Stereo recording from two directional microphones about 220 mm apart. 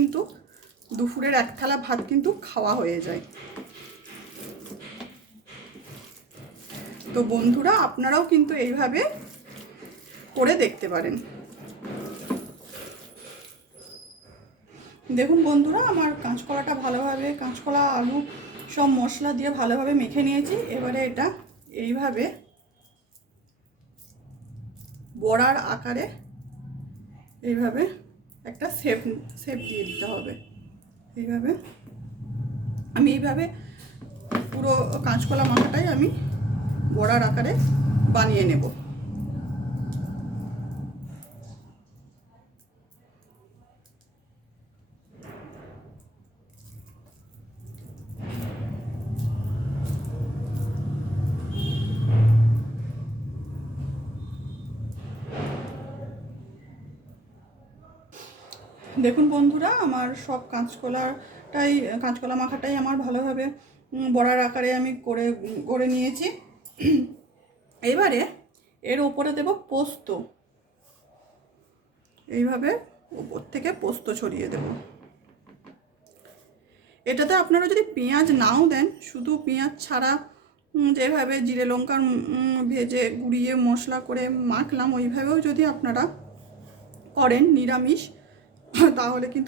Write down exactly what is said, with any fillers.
কিন্তু দুপুরের এক থালা ভাত কিন্তু খাওয়া হয়ে যায়। তো বন্ধুরা, আপনারাও কিন্তু এইভাবে করে দেখতে পারেন। দেখুন বন্ধুরা, আমার কাঁচকলাটা ভালোভাবে, কাঁচকলা আলু সব মশলা দিয়ে ভালোভাবে মেখে নিয়েছি। এবারে এটা এইভাবে বড়ার আকারে এইভাবে একটা শেপ শেপ দিয়ে দিতে হবে। এইভাবে আমি এইভাবে পুরো কাঁচকলা মাখাটাই আমি বড়ার আকারে বানিয়ে নেব। দেখুন বন্ধুরা, আমার সব কাঁচকলাটাই কাঁচকলা মাখাটাই আমার ভালোভাবে বড়ার আকারে আমি করে করে নিয়েছি। এবারে এর ওপরে দেব পোস্ত। এইভাবে উপর থেকে পোস্ত ছড়িয়ে দেব। এটাতে আপনারা যদি পেঁয়াজ নাও দেন, শুধু পেঁয়াজ ছাড়া যেভাবে জিরে লঙ্কা ভেজে গুঁড়িয়ে মশলা করে মাখলাম, ওইভাবেও যদি আপনারা করেন নিরামিষ, তাহলে কিন্তু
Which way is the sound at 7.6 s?
45° right (ahead or behind).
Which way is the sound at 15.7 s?
35° right (ahead or behind).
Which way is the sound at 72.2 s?
50° right (ahead or behind).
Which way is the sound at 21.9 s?
45° right (ahead or behind).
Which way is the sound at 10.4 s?
50° right (ahead or behind).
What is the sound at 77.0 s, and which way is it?
Speech, 50° right (ahead or behind).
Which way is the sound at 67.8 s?
45° right (ahead or behind).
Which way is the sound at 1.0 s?
45° right (ahead or behind).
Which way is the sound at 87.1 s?
50° right (ahead or behind).